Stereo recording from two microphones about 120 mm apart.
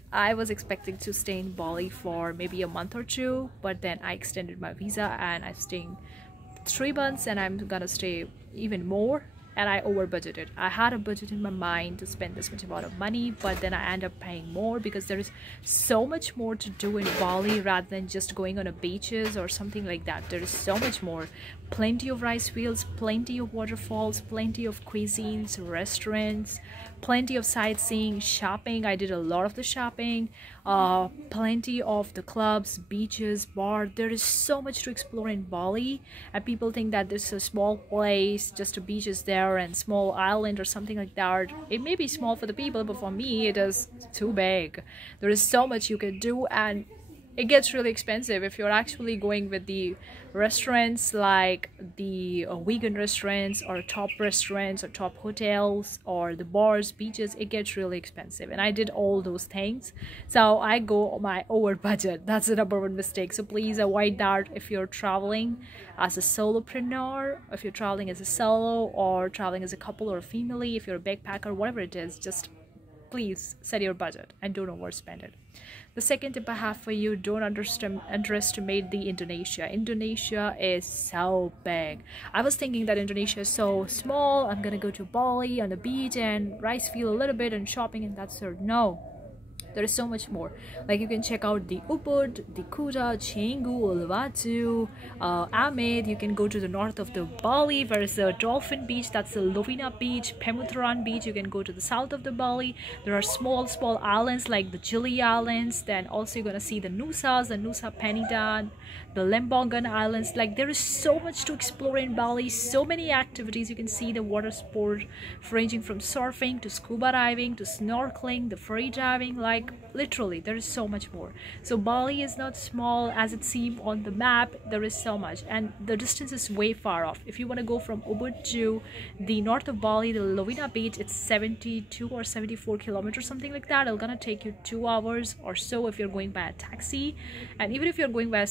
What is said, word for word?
I was expecting to stay in Bali for maybe a month or two, but then I extended my visa and I'm staying three months and I'm gonna stay even more, and I over budgeted. I had a budget in my mind to spend this much amount of money, but then I end up paying more because there is so much more to do in Bali rather than just going on a beaches or something like that. There is so much more. Plenty of rice fields, plenty of waterfalls, plenty of cuisines, restaurants, plenty of sightseeing, shopping. I did a lot of the shopping, uh, plenty of the clubs, beaches, bar. There is so much to explore in Bali, and people think that this is a small place, just a beaches there and small island or something like that. It may be small for the people, but for me it is too big. There is so much you can do, and it gets really expensive if you're actually going with the restaurants, like the uh, vegan restaurants or top restaurants or top hotels or the bars, beaches. It gets really expensive, and I did all those things, so I go my over budget. That's the number one mistake, so please avoid that if you're traveling as a solopreneur, if you're traveling as a solo, or traveling as a couple or a family, if you're a backpacker, whatever it is. Just please set your budget and don't overspend it. The second tip I have for you, don't underestimate the Indonesia. Indonesia is so big. I was thinking that Indonesia is so small. I'm gonna go to Bali on the beach and rice field a little bit and shopping and that's it. No, there is so much more. Like you can check out the Ubud, the Kuta, Canggu, Uluwatu, uh, Amed. You can go to the north of the Bali, where is the Dolphin Beach, that's the Lovina Beach, Pemutaran Beach. You can go to the south of the Bali. There are small, small islands like the Gili Islands. Then also you're gonna see the Nusas, the Nusa Penida, the Lembongan Islands. Like there is so much to explore in Bali, so many activities. You can see the water sport ranging from surfing to scuba diving to snorkeling, the free diving. Like literally there is so much more. So Bali is not small as it seems on the map. There is so much, and the distance is way far off. If you want to go from Ubud to the north of Bali, the Lovina Beach, it's seventy-two or seventy-four kilometers, something like that. It's gonna take you two hours or so if you're going by a taxi, and even if you're going by a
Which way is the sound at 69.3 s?
10° left (ahead or behind).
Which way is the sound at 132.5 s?
15° left (ahead or behind).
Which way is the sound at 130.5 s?
35° left (ahead or behind).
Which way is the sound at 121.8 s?
35° left (ahead or behind).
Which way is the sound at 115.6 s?
35° left (ahead or behind).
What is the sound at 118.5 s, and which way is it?
Speech, 30° left (ahead or behind).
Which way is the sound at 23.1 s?
10° left (ahead or behind).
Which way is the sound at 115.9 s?
20° left (ahead or behind).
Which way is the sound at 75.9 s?
10° left (ahead or behind).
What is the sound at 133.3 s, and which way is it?
A woman's voice, 35° left (ahead or behind).